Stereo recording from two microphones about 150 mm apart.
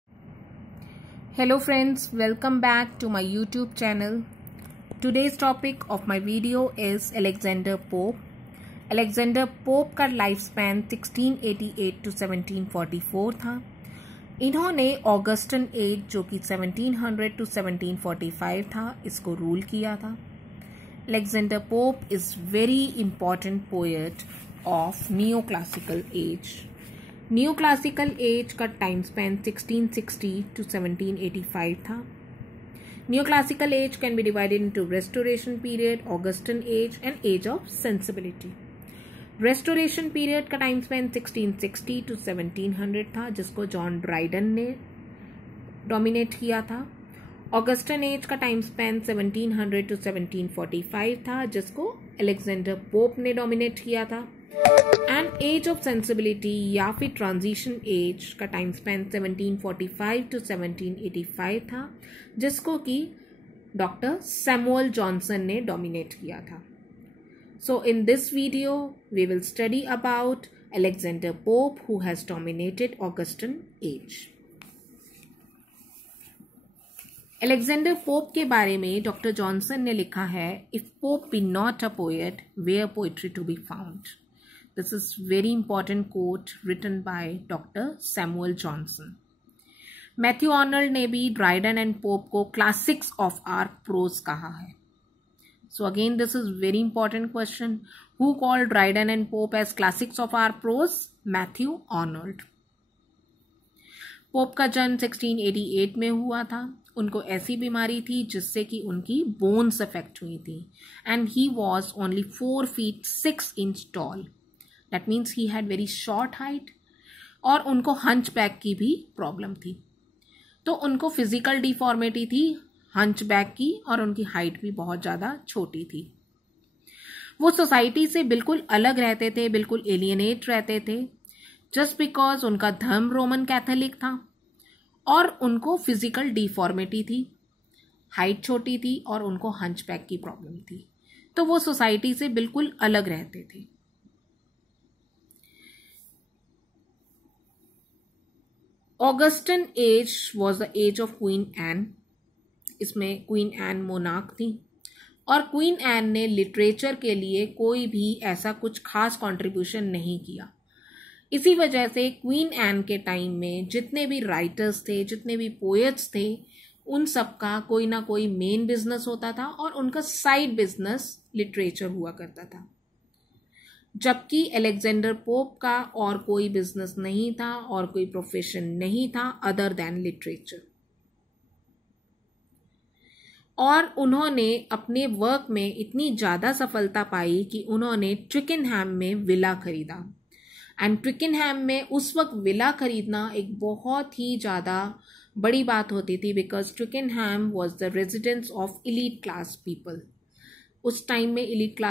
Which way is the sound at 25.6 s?
15° right (ahead or behind).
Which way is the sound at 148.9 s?
5° right (ahead or behind).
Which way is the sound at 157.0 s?
Centre (ahead or behind).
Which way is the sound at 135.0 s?
10° right (ahead or behind).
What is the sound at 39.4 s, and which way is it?
A woman's voice, 10° right (ahead or behind).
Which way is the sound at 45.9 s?
10° right (ahead or behind).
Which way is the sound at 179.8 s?
Centre (ahead or behind).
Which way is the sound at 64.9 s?
Centre (ahead or behind).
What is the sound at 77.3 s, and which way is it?
Speech, 10° right (ahead or behind).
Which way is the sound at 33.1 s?
15° right (ahead or behind).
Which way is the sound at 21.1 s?
15° right (ahead or behind).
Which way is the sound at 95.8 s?
5° right (ahead or behind).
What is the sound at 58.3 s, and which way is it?
A woman's voice, 15° right (ahead or behind).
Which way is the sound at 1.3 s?
20° right (ahead or behind).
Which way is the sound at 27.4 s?
10° right (ahead or behind).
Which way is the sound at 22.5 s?
20° right (ahead or behind).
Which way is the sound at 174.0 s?
Centre (ahead or behind).